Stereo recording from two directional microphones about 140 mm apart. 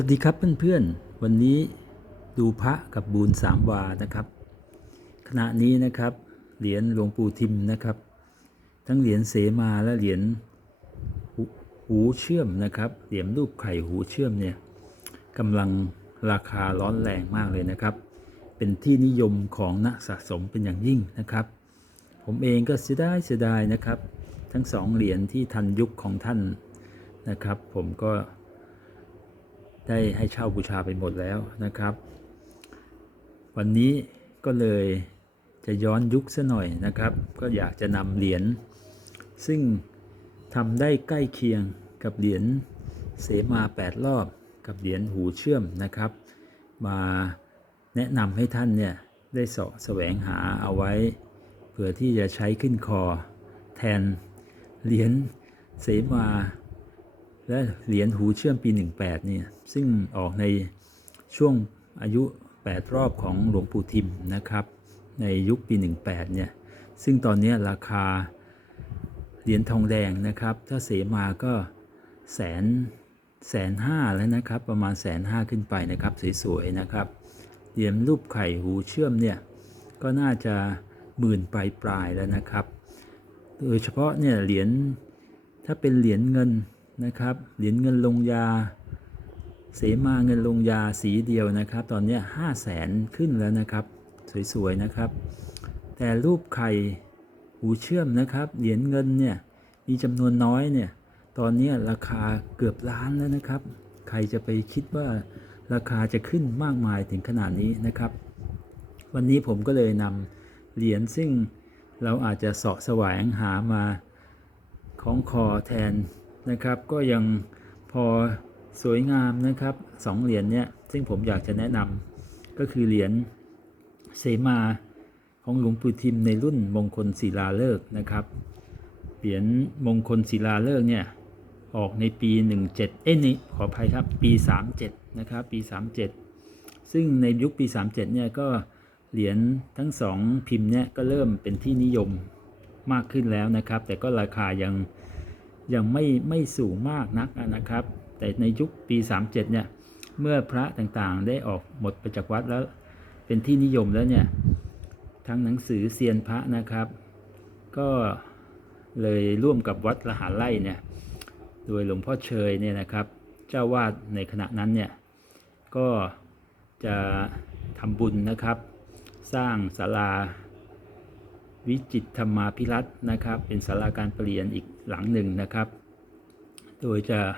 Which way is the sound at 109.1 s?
15° left (ahead or behind).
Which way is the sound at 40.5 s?
20° left (ahead or behind).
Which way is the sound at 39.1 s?
20° left (ahead or behind).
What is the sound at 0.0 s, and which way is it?
Speech, 20° left (ahead or behind).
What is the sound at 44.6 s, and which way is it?
Speech, 20° left (ahead or behind).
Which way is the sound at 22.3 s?
20° left (ahead or behind).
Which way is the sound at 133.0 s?
10° left (ahead or behind).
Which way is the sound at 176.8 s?
10° left (ahead or behind).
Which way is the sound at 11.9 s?
15° left (ahead or behind).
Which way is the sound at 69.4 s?
20° left (ahead or behind).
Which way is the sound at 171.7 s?
10° left (ahead or behind).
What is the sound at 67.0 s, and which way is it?
Speech, 20° left (ahead or behind).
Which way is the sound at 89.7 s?
20° left (ahead or behind).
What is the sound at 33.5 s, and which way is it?
A man's voice, 15° left (ahead or behind).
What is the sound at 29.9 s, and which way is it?
Speech, 15° left (ahead or behind).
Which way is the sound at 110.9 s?
20° left (ahead or behind).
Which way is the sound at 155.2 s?
10° left (ahead or behind).